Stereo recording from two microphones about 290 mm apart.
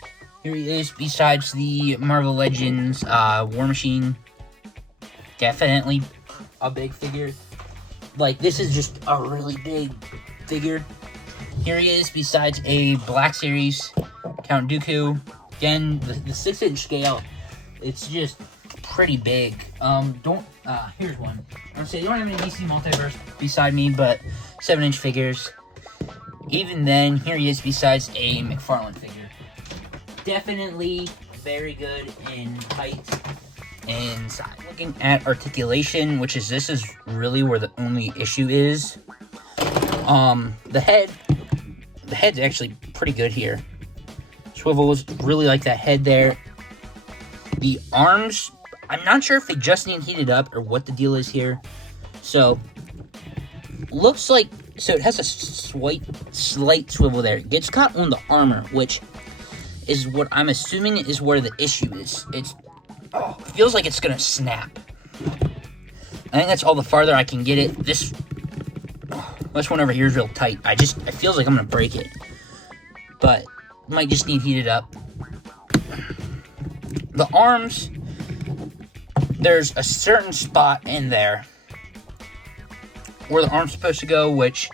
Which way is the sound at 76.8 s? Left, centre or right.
Centre.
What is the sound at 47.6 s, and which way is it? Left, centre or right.
Speech, centre.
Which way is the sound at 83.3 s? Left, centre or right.
Centre.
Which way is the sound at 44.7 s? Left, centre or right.
Centre.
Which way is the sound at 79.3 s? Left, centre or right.
Centre.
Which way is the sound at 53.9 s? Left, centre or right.
Centre.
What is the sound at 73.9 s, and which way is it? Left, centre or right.
Music, centre.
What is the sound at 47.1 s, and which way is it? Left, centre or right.
Music, centre.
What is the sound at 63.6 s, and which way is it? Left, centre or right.
Speech, centre.